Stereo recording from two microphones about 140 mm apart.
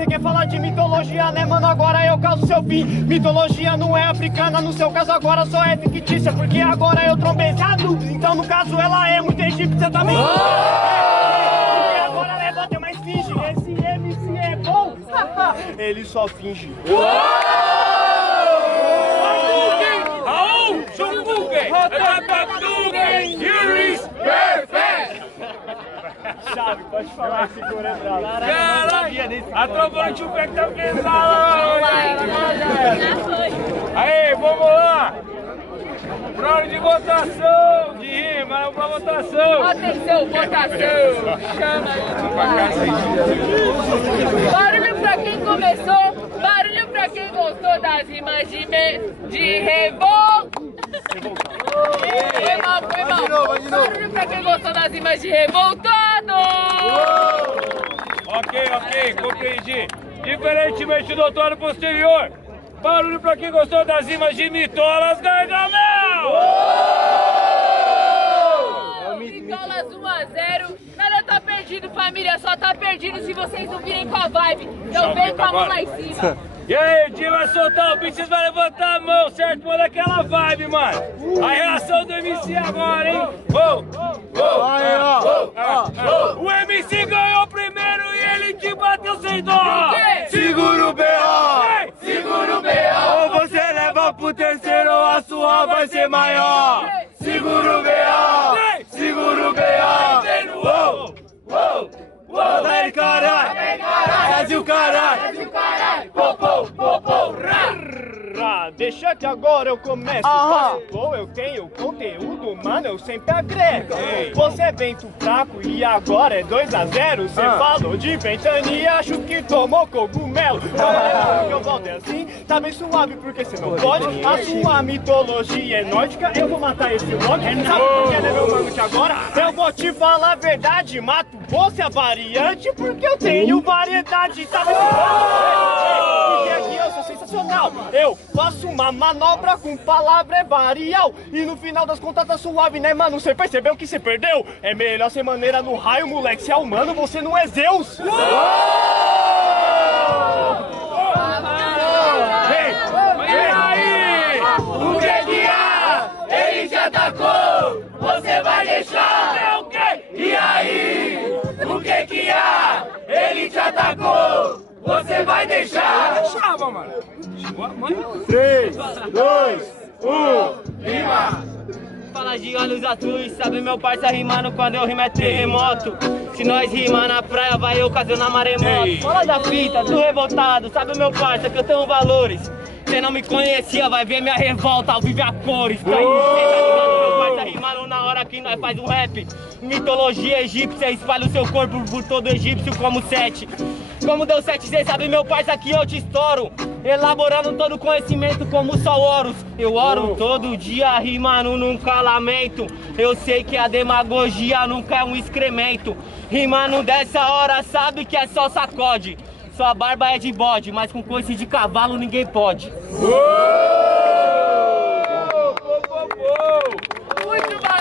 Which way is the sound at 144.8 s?
60° left (ahead or behind).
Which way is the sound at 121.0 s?
50° left (ahead or behind).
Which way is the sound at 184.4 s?
65° left (ahead or behind).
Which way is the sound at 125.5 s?
10° right (ahead or behind).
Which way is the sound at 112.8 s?
60° left (ahead or behind).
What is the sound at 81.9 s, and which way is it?
Speech, 5° right (ahead or behind).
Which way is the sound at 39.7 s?
10° right (ahead or behind).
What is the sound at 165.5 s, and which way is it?
Battle cry, 10° right (ahead or behind).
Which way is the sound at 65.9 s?
10° right (ahead or behind).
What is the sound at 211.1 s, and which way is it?
Speech, 55° left (ahead or behind).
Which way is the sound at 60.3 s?
10° right (ahead or behind).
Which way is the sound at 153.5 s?
10° right (ahead or behind).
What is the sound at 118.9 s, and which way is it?
Speech, 60° left (ahead or behind).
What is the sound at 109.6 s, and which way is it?
Speech, 60° left (ahead or behind).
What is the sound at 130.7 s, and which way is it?
Speech, 60° left (ahead or behind).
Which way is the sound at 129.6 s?
60° left (ahead or behind).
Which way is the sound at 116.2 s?
60° left (ahead or behind).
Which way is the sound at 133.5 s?
70° left (ahead or behind).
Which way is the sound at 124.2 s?
55° left (ahead or behind).